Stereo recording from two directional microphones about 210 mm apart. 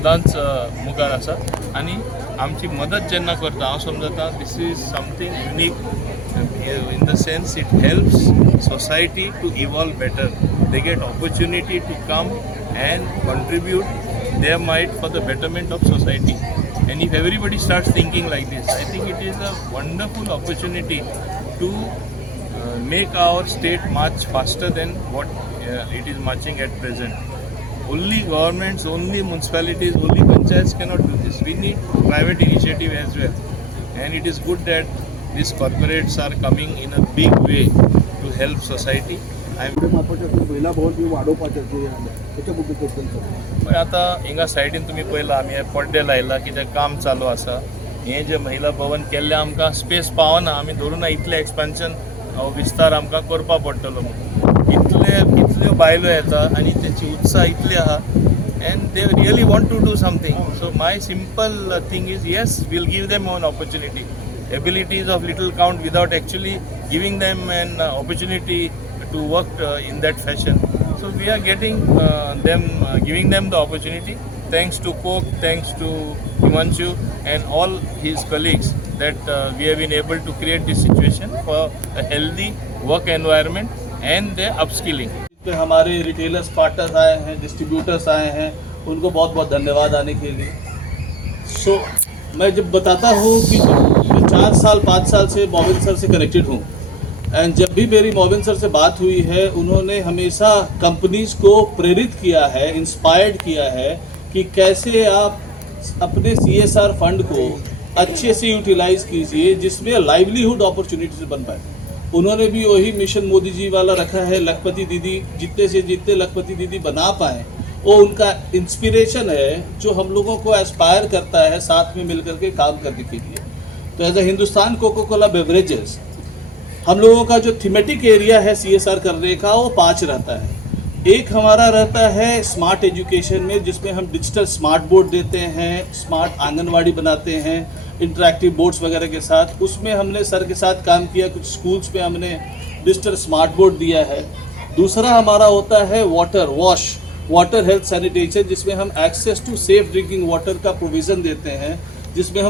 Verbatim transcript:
दादांचं मुखार आसा आनी आमची मदत जेन्ना करता हांव समजता this is something unique in the sense it helps society to evolve better. They get opportunity to come and contribute their might for the betterment of society. And if everybody starts thinking like this, I think it is a wonderful opportunity to uh, make our state march faster than what uh, it is marching at present. Only governments, only municipalities, only panchayats cannot do this. We need private initiative as well. And it is good that these corporates are coming in a big way to help society. आता हिंगा सायडीन तुमी पळयला आमी हे पड्डे लायला कितें काम चालू आसा. हे जे महिला भवन केल्ले आमकां स्पेस पावना आमी धरून इतलें एक्सपेन्शन विस्तार आमकां करपा पडटलो म्हणून इतले इतल्यो बायलो येता आनी तेची उत्साह इतली आहा and they really want to do something. So my simple thing is yes, we'll give them an opportunity. Abilities of little count without actually giving them an opportunity to work uh, in that fashion. So we are getting uh, them, uh, giving them the opportunity. Thanks to Coke, thanks to Himanshu and all his colleagues that uh, we have been able to create this situation for a healthy work environment and their upskilling. तो हमारे retailers partners आए हैं, distributors आए हैं, उनको बहुत बहुत धन्यवाद आने के लिए. सो so, मैं जब बताता हूँ कि मैं चार साल पाँच साल से मोबिन सर से कनेक्टेड हूँ एंड जब भी मेरी मोबिन सर से बात हुई है उन्होंने हमेशा कंपनीज को प्रेरित किया है, इंस्पायर्ड किया है कि कैसे आप अपने सी एस आर फंड को अच्छे से यूटिलाइज़ कीजिए जिसमें लाइवलीहुड अपॉर्चुनिटीज बन पाए. उन्होंने भी वही मिशन मोदी जी वाला रखा है, लखपति दीदी जितने से जितने लखपति दीदी बना पाएँ वो उनका इंस्पिरेशन है जो हम लोगों को एस्पायर करता है साथ में मिलकर के काम करने के लिए. तो as a Hindustan cocoa Cola beverages हम लोगों का जो थीमेटिक एरिया है सीएसआर करने का वो पांच रहता है. एक हमारा रहता है स्मार्ट एजुकेशन में जिसमें हम डिजिटल स्मार्ट बोर्ड देते हैं, स्मार्ट आंगनवाड़ी बनाते हैं इंटरैक्टिव बोर्ड्स वगैरह के साथ. उसमें हमने सर के साथ काम किया, कुछ स्कूल्स में हमने डिजिटल स्मार्ट बोर्ड दिया है. दूसरा हमारा होता है water wash water health sanitation जिसमें हम access to safe drinking water का प्रोविज़न देते हैं जिसमें हम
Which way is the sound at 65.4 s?
15° right (ahead or behind).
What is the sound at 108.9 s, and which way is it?
A man's voice, 35° left (ahead or behind).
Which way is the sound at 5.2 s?
10° right (ahead or behind).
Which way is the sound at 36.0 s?
15° right (ahead or behind).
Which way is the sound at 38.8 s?
15° right (ahead or behind).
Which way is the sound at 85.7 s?
35° left (ahead or behind).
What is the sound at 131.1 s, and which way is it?
A man's voice, 35° left (ahead or behind).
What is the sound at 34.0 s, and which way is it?
Speech, 15° right (ahead or behind).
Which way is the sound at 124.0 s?
35° left (ahead or behind).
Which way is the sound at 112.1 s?
35° left (ahead or behind).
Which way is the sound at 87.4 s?
40° left (ahead or behind).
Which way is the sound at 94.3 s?
35° left (ahead or behind).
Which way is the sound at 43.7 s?
10° right (ahead or behind).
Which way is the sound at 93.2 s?
5° left (ahead or behind).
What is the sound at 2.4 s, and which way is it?
Speech, 10° right (ahead or behind).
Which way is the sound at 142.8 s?
30° left (ahead or behind).